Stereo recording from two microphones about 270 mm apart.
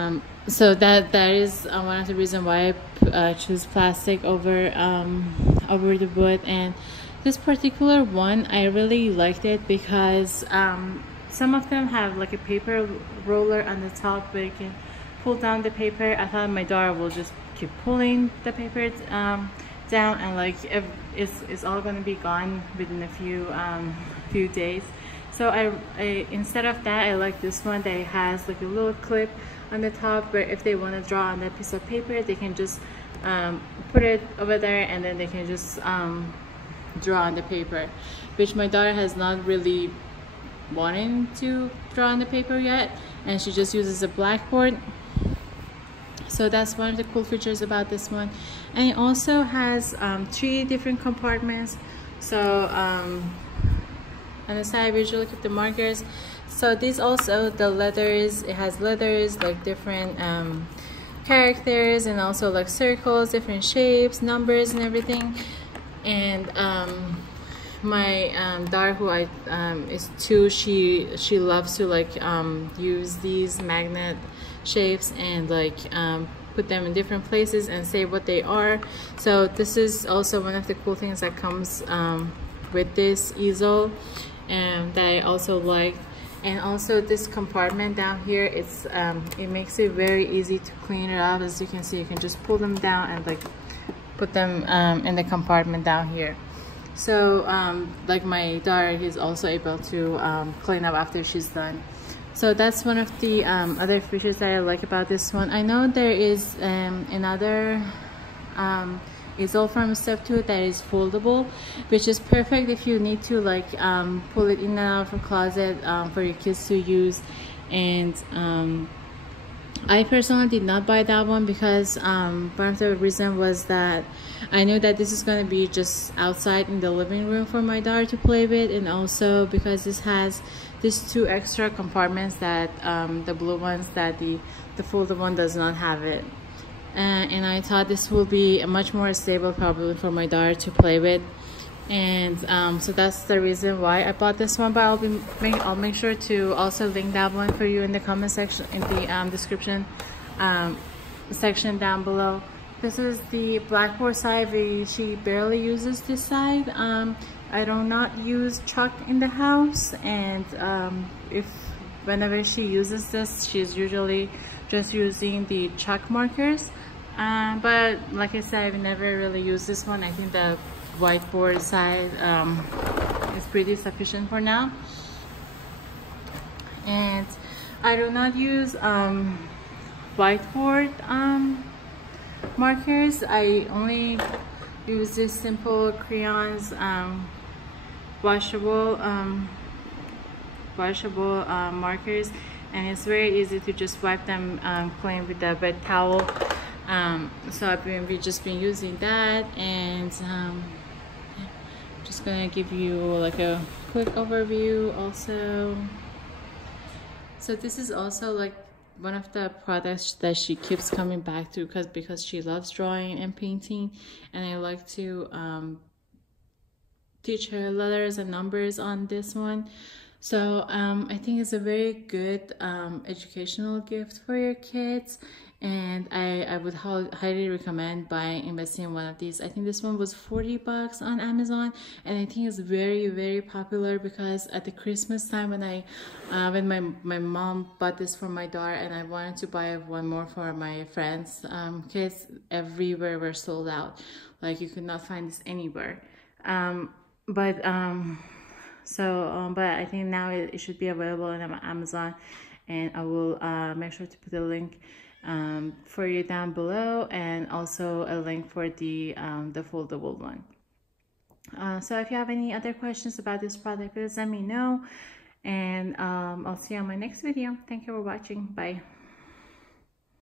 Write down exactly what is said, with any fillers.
Um, so that that is uh, one of the reasons why I uh, choose plastic over um, over the wood. And this particular one, I really liked it because um, some of them have like a paper roller on the top where you can pull down the paper. I thought my daughter will just keep pulling the paper um, down, and like if it's, it's all going to be gone within a few um, few days. So I, I instead of that, I like this one that has like a little clip on the top where if they want to draw on that piece of paper, they can just um, put it over there, and then they can just um, draw on the paper, which my daughter has not really wanting to draw on the paper yet, and she just uses a blackboard. So that's one of the cool features about this one. And it also has um, three different compartments. So um, on the side we usually keep the markers. So these also, the letters, it has letters like different um, characters, and also like circles, different shapes, numbers and everything. And um, my um, daughter, who I um, is two, she she loves to like um, use these magnet shapes and like um, put them in different places and say what they are. So this is also one of the cool things that comes um, with this easel, and that I also like. And also this compartment down here, it's um, it makes it very easy to clean it up. As you can see, you can just pull them down and like put them um, in the compartment down here. So um, like my daughter is also able to um, clean up after she's done. So that's one of the um, other features that I like about this one. I know there is um, another um, easel from Step Two that is foldable, which is perfect if you need to like um, pull it in and out of a closet um, for your kids to use. And um, I personally did not buy that one because um, part of the reason was that I knew that this is going to be just outside in the living room for my daughter to play with, and also because this has these two extra compartments that um, the blue ones that the the folded one does not have it. Uh, and I thought this will be a much more stable probably for my daughter to play with. And um, so that's the reason why I bought this one. But I'll be make, I'll make sure to also link that one for you in the comment section, in the um, description um, section down below. This is the blackboard side. We, she barely uses this side. Um, I do not use chalk in the house, and um, if whenever she uses this, she's usually just using the chalk markers. Um, but like I said, I've never really used this one. I think the whiteboard side um, is pretty sufficient for now. And I do not use um, whiteboard um, markers. I only use this simple crayons, um, washable um, washable uh, markers, and it's very easy to just wipe them um, clean with a wet towel. Um, so I've been we've just been using that, and um, just gonna give you like a quick overview also. So this is also like one of the products that she keeps coming back to because because she loves drawing and painting, and I like to um, teach her letters and numbers on this one. So um, I think it's a very good um, educational gift for your kids, and I, I would highly recommend buying investing in one of these. I think this one was forty bucks on Amazon, and I think it's very very popular because at the Christmas time when I uh, when my my mom bought this for my daughter, and I wanted to buy one more for my friends' um, kids, everywhere were sold out. Like you could not find this anywhere. Um, but um, so um, but I think now it, it should be available on Amazon, and I will uh, make sure to put a link um for you down below, and also a link for the um the foldable one. Uh so if you have any other questions about this product, please let me know, and um I'll see you on my next video. Thank you for watching. Bye.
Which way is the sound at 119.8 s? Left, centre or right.
Centre.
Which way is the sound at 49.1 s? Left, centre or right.
Centre.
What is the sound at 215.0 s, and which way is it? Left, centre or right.
Speech, right.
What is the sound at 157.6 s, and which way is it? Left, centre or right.
Speech, centre.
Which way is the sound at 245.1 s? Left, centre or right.
Centre.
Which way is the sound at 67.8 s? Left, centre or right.
Centre.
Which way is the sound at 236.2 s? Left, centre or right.
Left.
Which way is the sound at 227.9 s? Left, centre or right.
Centre.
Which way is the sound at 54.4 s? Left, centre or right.
Centre.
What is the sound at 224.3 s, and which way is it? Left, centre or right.
Music, centre.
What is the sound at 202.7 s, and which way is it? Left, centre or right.
A woman's voice, left.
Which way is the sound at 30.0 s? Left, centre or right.
Centre.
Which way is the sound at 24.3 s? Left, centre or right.
Centre.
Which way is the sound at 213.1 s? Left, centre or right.
Centre.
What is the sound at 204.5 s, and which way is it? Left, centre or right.
A woman's voice, left.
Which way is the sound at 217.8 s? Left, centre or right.
Centre.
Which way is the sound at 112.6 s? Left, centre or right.
Centre.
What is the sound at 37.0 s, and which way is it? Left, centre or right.
A woman's voice, centre.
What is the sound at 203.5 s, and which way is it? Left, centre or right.
Speech, right.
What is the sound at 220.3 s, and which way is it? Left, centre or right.
A woman's voice, left.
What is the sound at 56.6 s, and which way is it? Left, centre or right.
Speech, centre.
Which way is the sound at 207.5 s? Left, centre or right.
Centre.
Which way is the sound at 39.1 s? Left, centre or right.
Centre.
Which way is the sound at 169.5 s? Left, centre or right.
Centre.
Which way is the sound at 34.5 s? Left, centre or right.
Centre.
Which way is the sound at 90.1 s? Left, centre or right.
Centre.